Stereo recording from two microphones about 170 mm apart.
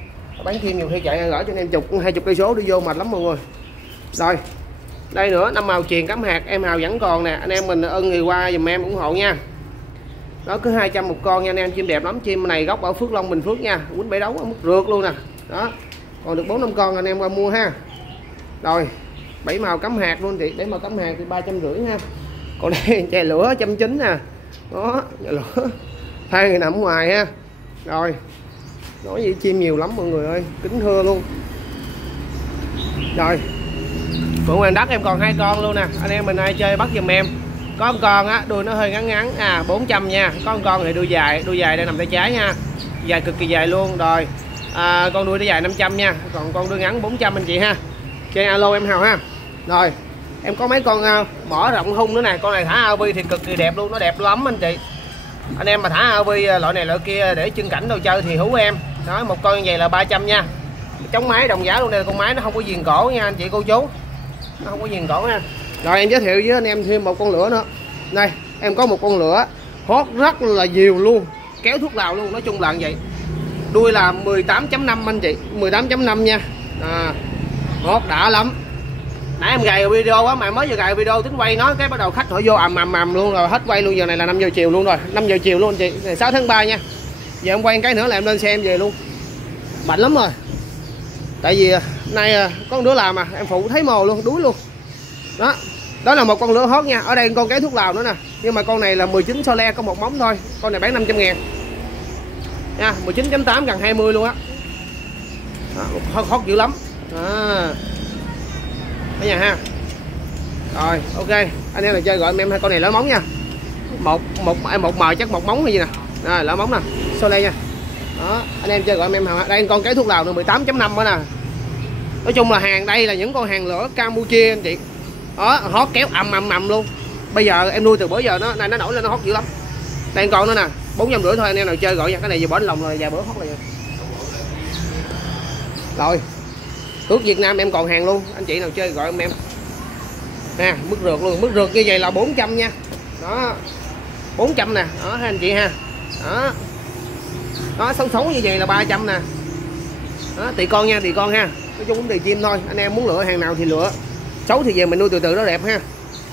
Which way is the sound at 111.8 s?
15° left (ahead or behind).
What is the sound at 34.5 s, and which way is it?
Speech, centre (ahead or behind).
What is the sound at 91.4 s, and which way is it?
Speech, 25° left (ahead or behind).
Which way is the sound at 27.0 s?
5° left (ahead or behind).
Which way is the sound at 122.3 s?
5° left (ahead or behind).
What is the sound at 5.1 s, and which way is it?
Speech, 5° left (ahead or behind).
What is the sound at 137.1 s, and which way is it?
Speech, 25° left (ahead or behind).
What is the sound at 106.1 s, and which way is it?
Speech, 5° right (ahead or behind).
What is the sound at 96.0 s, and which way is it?
Speech, 5° left (ahead or behind).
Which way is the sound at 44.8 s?
Centre (ahead or behind).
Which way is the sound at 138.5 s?
Centre (ahead or behind).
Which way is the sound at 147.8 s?
5° right (ahead or behind).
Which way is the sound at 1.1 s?
5° left (ahead or behind).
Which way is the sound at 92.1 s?
Centre (ahead or behind).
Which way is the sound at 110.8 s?
Centre (ahead or behind).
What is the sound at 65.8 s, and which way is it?
Speech, centre (ahead or behind).